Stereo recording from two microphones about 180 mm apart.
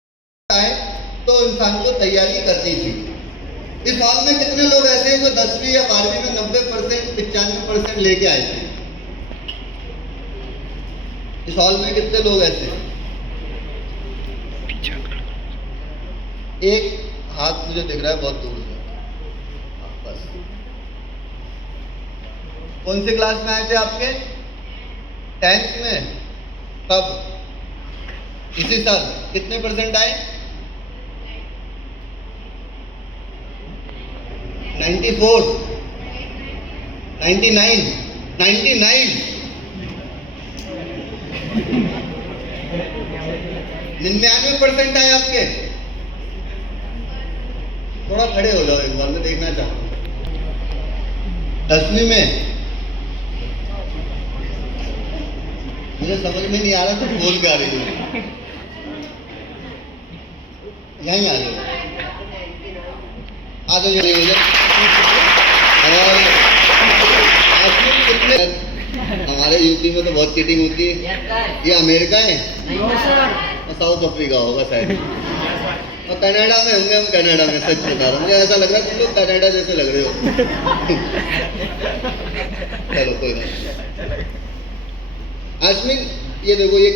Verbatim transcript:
तो इंसान को तैयारी करनी चाहिए। इस हाल में कितने लोग ऐसे हैं जो दसवीं या बारहवीं में नब्बे परसेंट पचानवे परसेंट लेके आए थे? इस हाल में कितने लोग ऐसे हैं? एक हाथ मुझे दिख रहा है बहुत दूर से, बस। कौन सी क्लास में आए थे आपके? टेंथ में। कब? इसी साल। कितने परसेंट आए? Ninety four, ninety nine, ninety nine, निन्यानवे परसेंट आए आपके। थोड़ा खड़े हो जाओ एक बार, मैं देखना चाहता हूँ। दसवीं में मुझे समझ में नहीं आ रहा तो बोल क्या रही हूँ। यहीं आ जाओ, आ जाओ। कितने हमारे यूपी में तो बहुत चीटिंग होती है। ये अमेरिका है और साउथ अफ्रीका होगा शायद, और कनाडा में होंगे हम। कनाडा में सच बता रहा हूँ, मुझे ऐसा लग रहा है तुम लोग कनाडा जैसे लग रहे हो। चलो कोई नहीं। आजमीन ये देखो, ये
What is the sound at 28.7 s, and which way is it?
A man's voice, 30° left (ahead or behind).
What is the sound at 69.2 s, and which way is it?
A man's voice, 75° left (ahead or behind).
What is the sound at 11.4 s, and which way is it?
A man's voice, 90° left.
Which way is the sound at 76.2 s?
75° left (ahead or behind).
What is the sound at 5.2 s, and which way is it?
A man's voice, 80° left.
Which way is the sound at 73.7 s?
70° left (ahead or behind).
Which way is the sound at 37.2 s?
40° left (ahead or behind).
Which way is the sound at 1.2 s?
80° left.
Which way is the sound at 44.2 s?
90° left.